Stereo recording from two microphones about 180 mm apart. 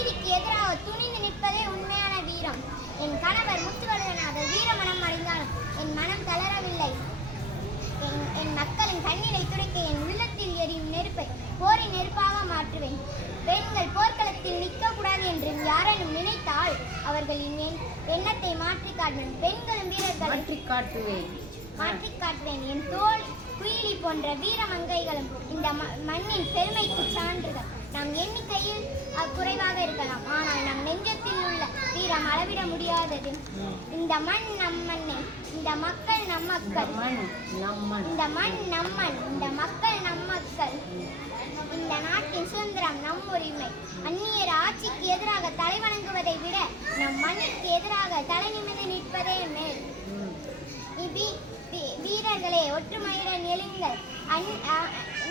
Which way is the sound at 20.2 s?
20° right (ahead or behind).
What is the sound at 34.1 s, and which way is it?
Speech, 10° left (ahead or behind).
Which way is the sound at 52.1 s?
15° left (ahead or behind).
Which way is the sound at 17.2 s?
15° left (ahead or behind).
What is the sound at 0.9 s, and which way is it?
Children playing, 15° left (ahead or behind).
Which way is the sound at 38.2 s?
15° left (ahead or behind).